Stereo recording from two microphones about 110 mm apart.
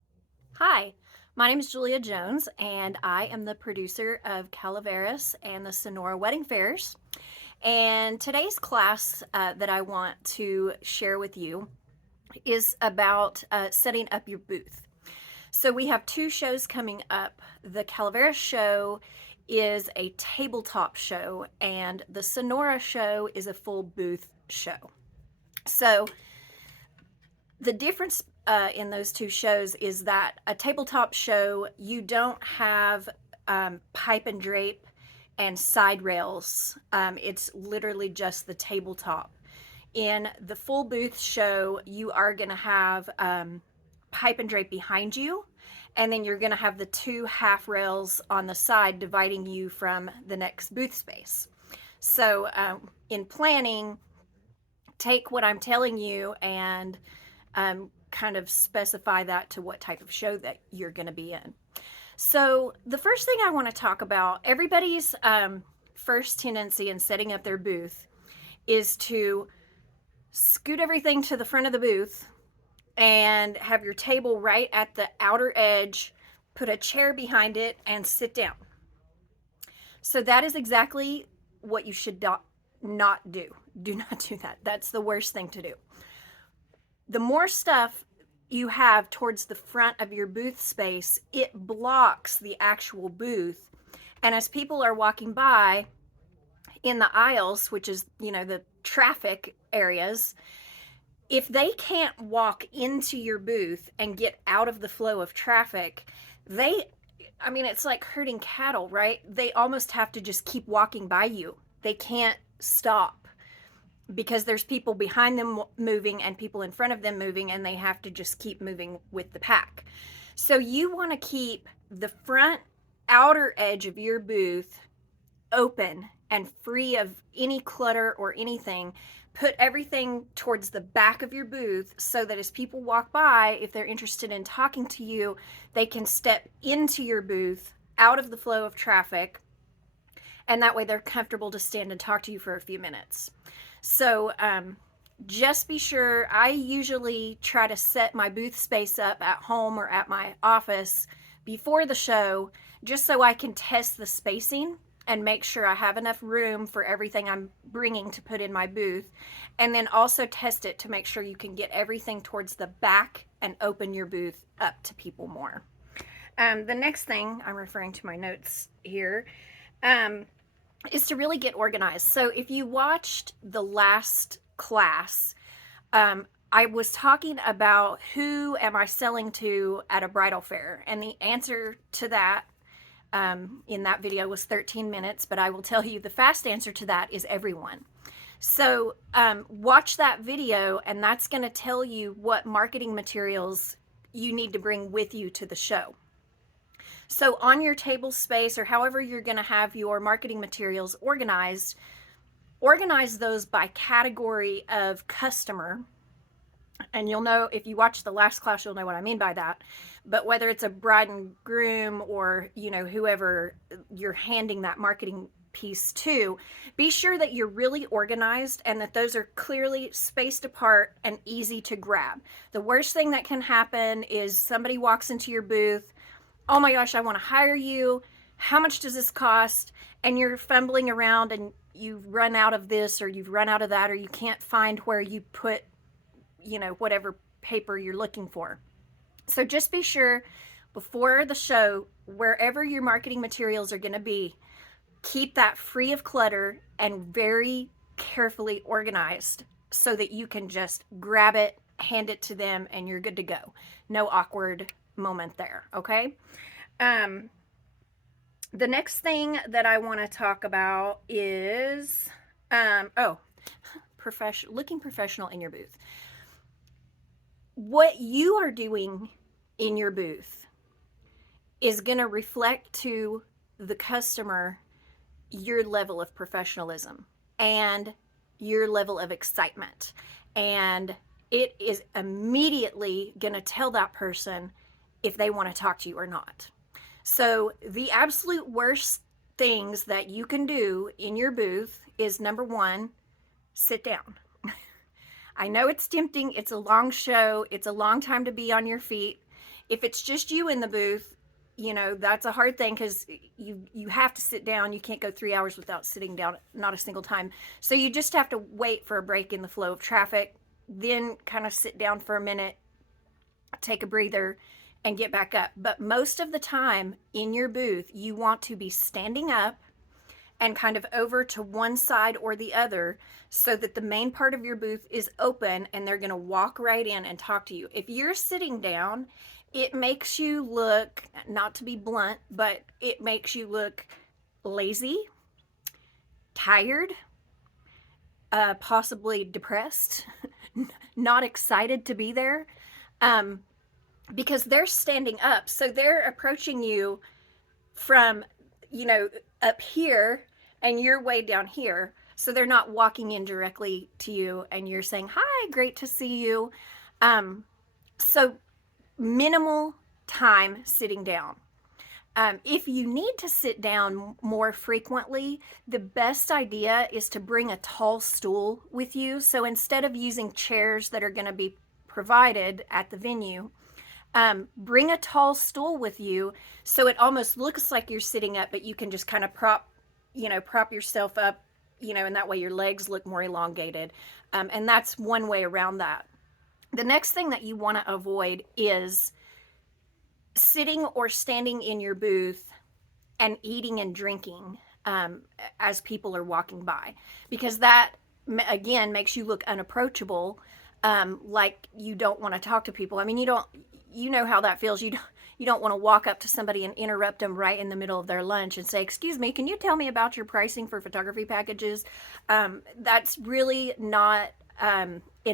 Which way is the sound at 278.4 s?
30° right (ahead or behind).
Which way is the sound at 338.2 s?
30° right (ahead or behind).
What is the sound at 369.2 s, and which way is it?
A woman's voice, 25° right (ahead or behind).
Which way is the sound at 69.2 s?
30° right (ahead or behind).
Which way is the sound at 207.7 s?
25° right (ahead or behind).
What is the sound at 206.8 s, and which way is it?
A woman's voice, 25° right (ahead or behind).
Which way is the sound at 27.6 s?
25° right (ahead or behind).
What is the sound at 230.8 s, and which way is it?
A woman's voice, 20° right (ahead or behind).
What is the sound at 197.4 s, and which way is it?
A woman's voice, 25° right (ahead or behind).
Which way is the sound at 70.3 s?
25° right (ahead or behind).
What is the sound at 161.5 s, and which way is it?
A woman's voice, 30° right (ahead or behind).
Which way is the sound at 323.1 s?
30° right (ahead or behind).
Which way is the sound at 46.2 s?
30° right (ahead or behind).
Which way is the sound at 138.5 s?
30° right (ahead or behind).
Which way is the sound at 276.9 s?
25° right (ahead or behind).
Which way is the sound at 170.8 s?
25° right (ahead or behind).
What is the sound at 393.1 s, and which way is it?
A woman's voice, 25° right (ahead or behind).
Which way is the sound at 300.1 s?
30° right (ahead or behind).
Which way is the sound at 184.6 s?
25° right (ahead or behind).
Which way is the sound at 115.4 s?
30° right (ahead or behind).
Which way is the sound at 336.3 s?
25° right (ahead or behind).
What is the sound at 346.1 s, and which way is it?
A woman's voice, 30° right (ahead or behind).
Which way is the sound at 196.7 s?
25° right (ahead or behind).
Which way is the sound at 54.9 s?
25° right (ahead or behind).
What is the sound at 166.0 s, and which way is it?
Speech, 20° right (ahead or behind).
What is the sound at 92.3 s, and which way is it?
Speech, 30° right (ahead or behind).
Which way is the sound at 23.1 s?
30° right (ahead or behind).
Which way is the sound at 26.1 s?
25° right (ahead or behind).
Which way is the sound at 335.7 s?
25° right (ahead or behind).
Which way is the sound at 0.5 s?
30° right (ahead or behind).